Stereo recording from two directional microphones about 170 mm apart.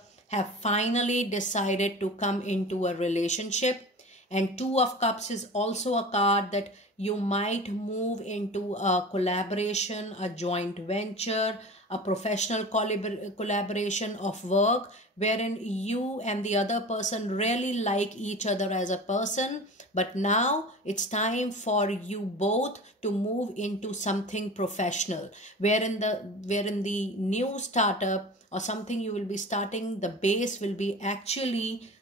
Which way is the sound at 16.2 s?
45° left (ahead or behind).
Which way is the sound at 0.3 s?
40° left (ahead or behind).